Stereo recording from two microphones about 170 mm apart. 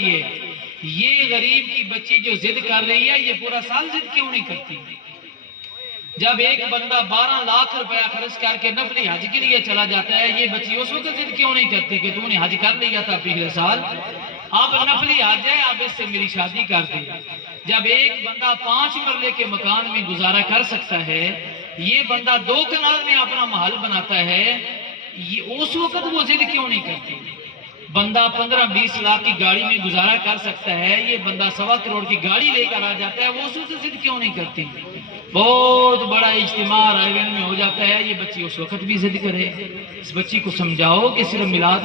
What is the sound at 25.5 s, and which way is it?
A man's voice, 50° right (ahead or behind).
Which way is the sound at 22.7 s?
50° right (ahead or behind).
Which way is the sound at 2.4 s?
25° right (ahead or behind).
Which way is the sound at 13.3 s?
25° right (ahead or behind).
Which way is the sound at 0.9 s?
50° right (ahead or behind).